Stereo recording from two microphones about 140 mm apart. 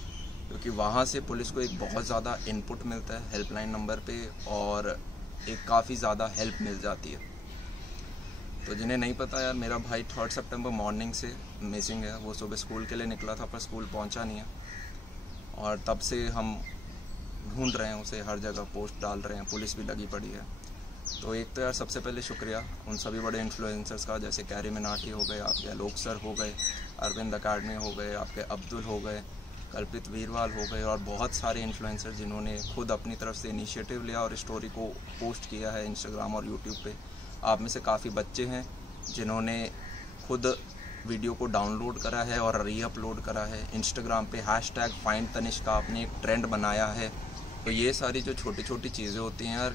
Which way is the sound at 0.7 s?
5° left (ahead or behind).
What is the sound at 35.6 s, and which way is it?
Speech, 5° left (ahead or behind).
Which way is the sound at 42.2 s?
5° left (ahead or behind).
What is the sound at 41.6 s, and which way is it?
Speech, 20° left (ahead or behind).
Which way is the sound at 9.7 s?
20° left (ahead or behind).